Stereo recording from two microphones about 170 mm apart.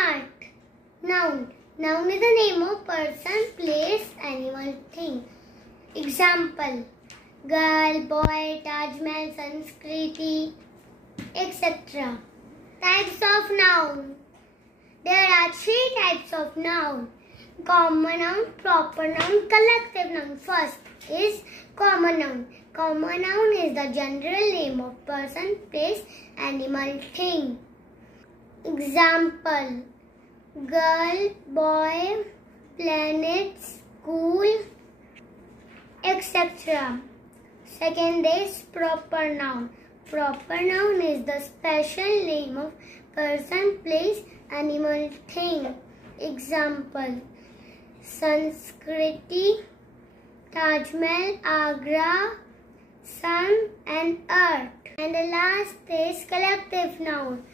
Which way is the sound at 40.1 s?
15° left (ahead or behind).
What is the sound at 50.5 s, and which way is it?
A child's voice, 15° left (ahead or behind).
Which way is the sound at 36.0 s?
15° left (ahead or behind).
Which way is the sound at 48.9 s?
20° left (ahead or behind).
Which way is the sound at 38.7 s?
15° left (ahead or behind).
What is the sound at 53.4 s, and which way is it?
A child's voice, 15° left (ahead or behind).